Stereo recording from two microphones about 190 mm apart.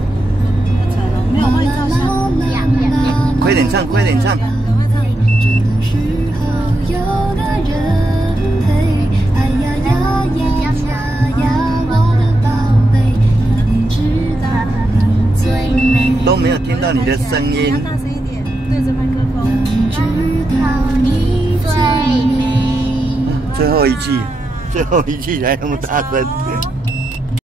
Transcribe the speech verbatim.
没有会照相，快点唱，快点唱。 都没有听到你的声音。大声一点，对着麦克风。最后一句，最后一句才那么大声。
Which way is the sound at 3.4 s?
60° right (ahead or behind).